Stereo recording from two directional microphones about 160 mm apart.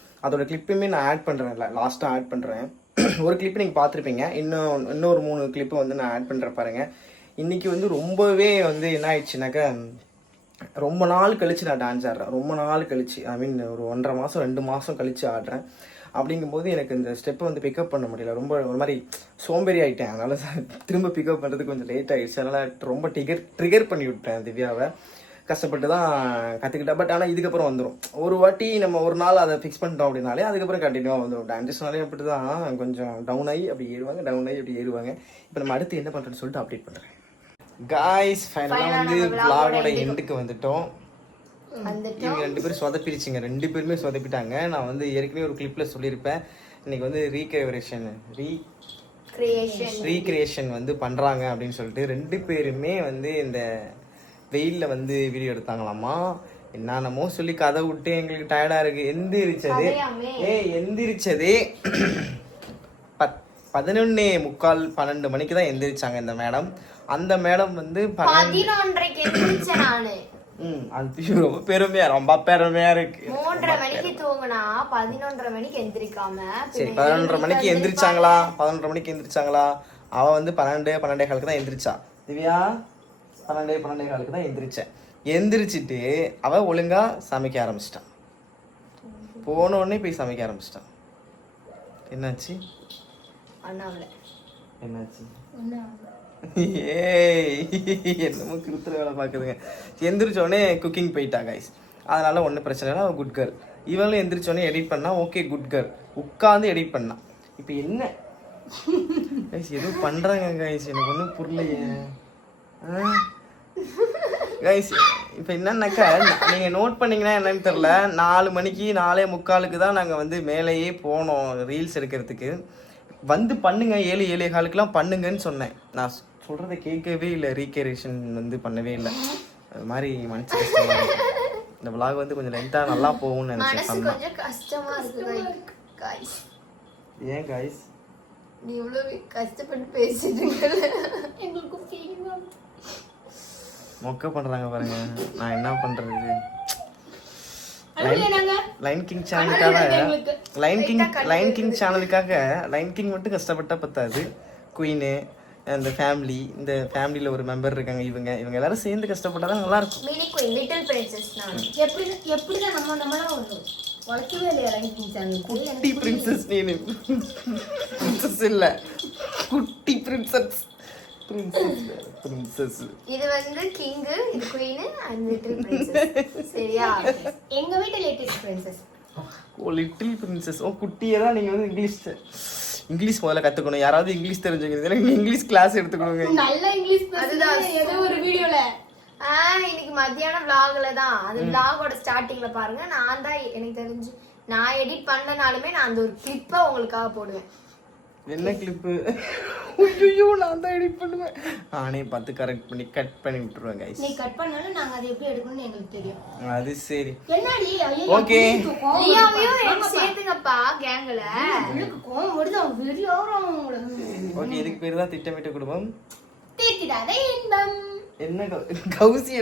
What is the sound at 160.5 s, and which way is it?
A woman's voice, 15° right (ahead or behind).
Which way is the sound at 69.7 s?
20° right (ahead or behind).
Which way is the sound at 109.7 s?
10° right (ahead or behind).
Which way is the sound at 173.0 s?
20° right (ahead or behind).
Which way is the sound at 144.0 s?
5° right (ahead or behind).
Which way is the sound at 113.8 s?
15° right (ahead or behind).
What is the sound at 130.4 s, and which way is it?
Speech, 20° right (ahead or behind).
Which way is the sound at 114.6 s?
Centre (ahead or behind).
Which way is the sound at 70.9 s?
Centre (ahead or behind).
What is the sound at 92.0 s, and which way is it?
Speech, 5° right (ahead or behind).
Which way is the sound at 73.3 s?
15° right (ahead or behind).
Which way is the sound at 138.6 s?
25° right (ahead or behind).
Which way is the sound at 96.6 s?
5° right (ahead or behind).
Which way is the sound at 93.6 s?
15° right (ahead or behind).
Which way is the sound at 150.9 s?
20° right (ahead or behind).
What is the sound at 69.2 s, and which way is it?
Speech, 5° right (ahead or behind).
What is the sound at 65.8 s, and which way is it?
Speech, centre (ahead or behind).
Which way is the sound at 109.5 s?
5° left (ahead or behind).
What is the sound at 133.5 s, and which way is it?
A woman's voice, 20° right (ahead or behind).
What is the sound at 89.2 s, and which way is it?
Speech, centre (ahead or behind).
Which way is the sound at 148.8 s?
Centre (ahead or behind).